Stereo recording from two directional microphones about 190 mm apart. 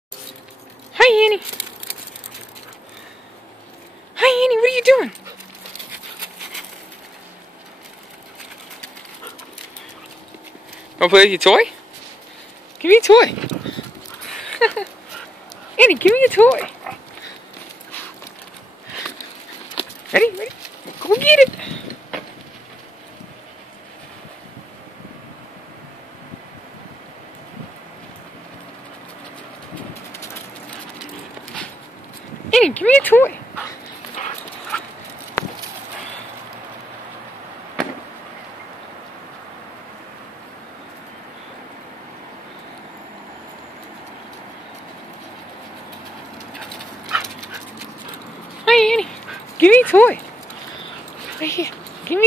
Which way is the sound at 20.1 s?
5° left (ahead or behind).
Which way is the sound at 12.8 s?
15° left (ahead or behind).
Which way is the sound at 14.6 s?
5° left (ahead or behind).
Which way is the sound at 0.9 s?
5° right (ahead or behind).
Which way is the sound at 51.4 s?
15° left (ahead or behind).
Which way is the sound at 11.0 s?
5° right (ahead or behind).